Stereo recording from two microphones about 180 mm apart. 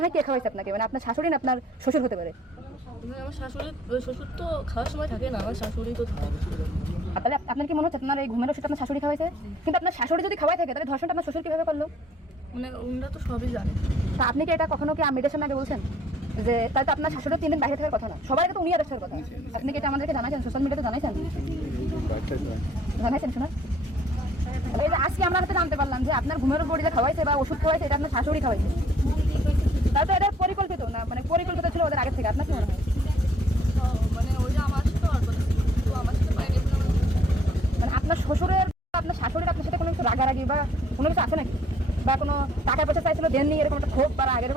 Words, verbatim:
কে খাওয়াইছে আপনাকে? মানে আপনার শাশুড়ি না আপনার শ্বশুর হতে পারে? আমার শাশুড়ি শ্বশুর তো খাওয়ার সময় থাকে না, আমার শাশুড়ি তো থাকে। তাহলে আপনার কি মনে হচ্ছে আপনার এই ঘুমের ওষুধ আপনার শাশুড়ি খাওয়াইছে? কিন্তু আপনার শাশুড়ি যদি খাওয়াই থাকে তাহলে ধর্ষণটা আপনার শ্বশুর কিভাবে করলো? মানে ওনারা তো সবই জানে। তা আপনি কি এটা কখনো কি মেডিকেশন আগে বলছেন যে তাই তো আপনার শাশুড়ি তিন দিন বাইরে থাকার কথা না, সবার আগে তো উনি আসার কথা? আপনি কি এটা আমাদেরকে জানাইছেন, সোশ্যাল মিডিয়াতে জানাইছেন? জানাইছেন শোনা। এই যে আজকে আমরা হাতে জানতে পারলাম যে আপনার ঘুমের উপর যে খাওয়াইছে বা ওষুধ খাওয়াইছে এটা আপনার শাশুড়ি খাওয়াইছে, তাহলে তো এটা পরিকল্পিত না, মানে পরিকল্পিত ছিল ওদের আগে থেকে। আপনার কি মনে হয়? মানে ওই যে আমার সাথে আমার সাথে মানে আপনার শ্বশুরের আপনার শাশুড়ির আপনার সাথে কোনো কিছু রাগারাগি বা কোনো কিছু আছে নাকি, বা কোনো টাকা পয়সা চাইছিল দেননি এরকম একটা ক্ষোভ বা আগের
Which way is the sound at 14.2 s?
40° right (ahead or behind).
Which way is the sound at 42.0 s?
35° right (ahead or behind).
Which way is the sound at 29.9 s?
35° right (ahead or behind).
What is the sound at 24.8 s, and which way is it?
Speech, 25° right (ahead or behind).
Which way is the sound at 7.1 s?
35° right (ahead or behind).